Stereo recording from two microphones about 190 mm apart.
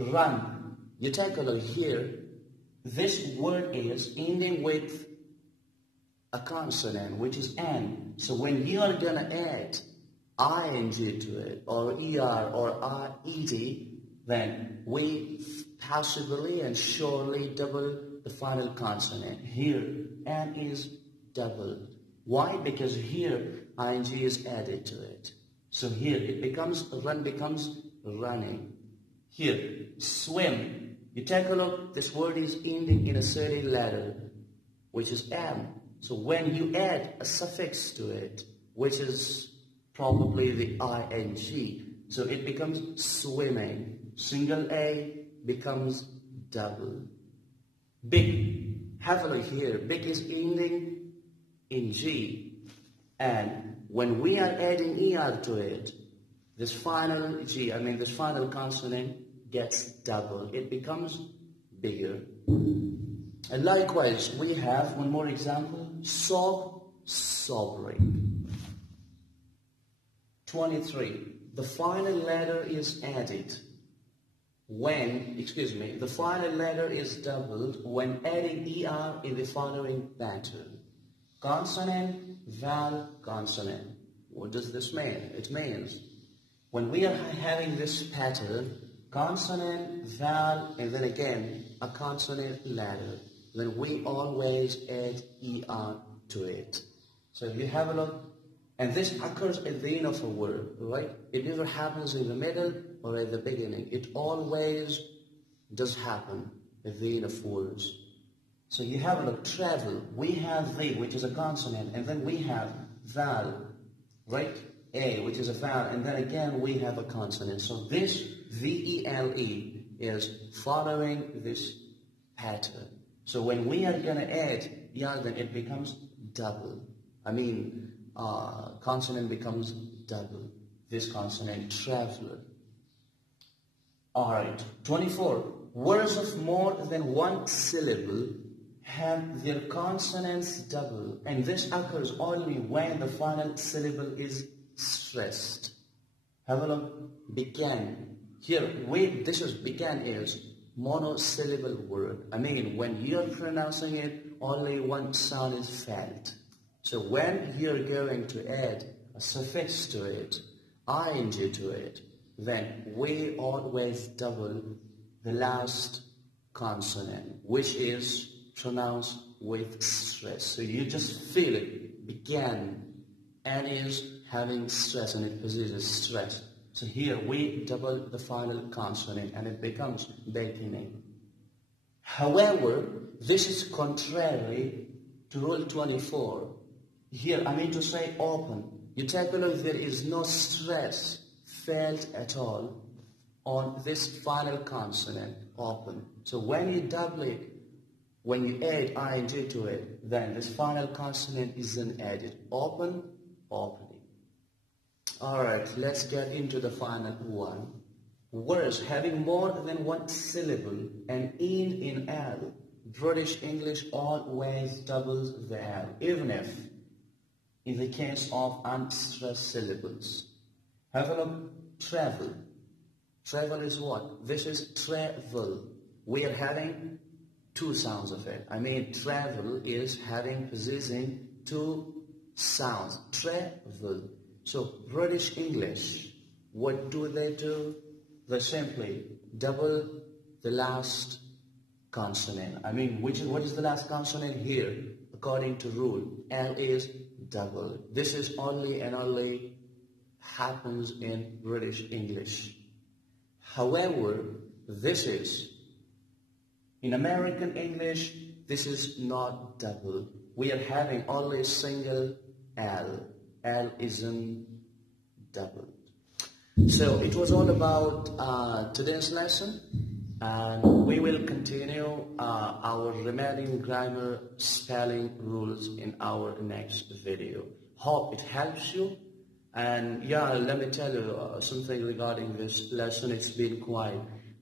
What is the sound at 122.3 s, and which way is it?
A man's voice, 15° left (ahead or behind).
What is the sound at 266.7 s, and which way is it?
Speech, 10° left (ahead or behind).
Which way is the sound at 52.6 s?
Centre (ahead or behind).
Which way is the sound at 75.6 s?
20° left (ahead or behind).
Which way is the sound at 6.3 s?
15° left (ahead or behind).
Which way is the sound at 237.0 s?
15° left (ahead or behind).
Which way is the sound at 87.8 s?
20° left (ahead or behind).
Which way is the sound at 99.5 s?
15° left (ahead or behind).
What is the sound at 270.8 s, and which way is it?
Speech, 10° left (ahead or behind).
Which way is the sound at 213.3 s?
15° left (ahead or behind).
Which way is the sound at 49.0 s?
15° left (ahead or behind).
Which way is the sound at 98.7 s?
20° left (ahead or behind).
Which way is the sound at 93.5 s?
20° left (ahead or behind).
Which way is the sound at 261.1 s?
15° left (ahead or behind).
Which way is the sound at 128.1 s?
15° left (ahead or behind).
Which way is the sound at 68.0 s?
Centre (ahead or behind).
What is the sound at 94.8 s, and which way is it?
Music, 20° left (ahead or behind).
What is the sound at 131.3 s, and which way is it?
Speech, 20° left (ahead or behind).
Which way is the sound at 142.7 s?
10° left (ahead or behind).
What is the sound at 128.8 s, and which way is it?
A man's voice, 15° left (ahead or behind).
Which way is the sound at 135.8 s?
20° left (ahead or behind).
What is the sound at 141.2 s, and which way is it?
A man's voice, 15° left (ahead or behind).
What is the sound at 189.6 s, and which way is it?
Speech, 15° left (ahead or behind).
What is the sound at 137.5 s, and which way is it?
A man's voice, 15° left (ahead or behind).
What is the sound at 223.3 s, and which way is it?
A man's voice, 15° left (ahead or behind).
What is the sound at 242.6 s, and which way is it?
A man's voice, 5° left (ahead or behind).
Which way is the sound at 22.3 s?
15° left (ahead or behind).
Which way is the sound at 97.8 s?
10° left (ahead or behind).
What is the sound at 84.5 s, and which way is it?
Mantra, 15° left (ahead or behind).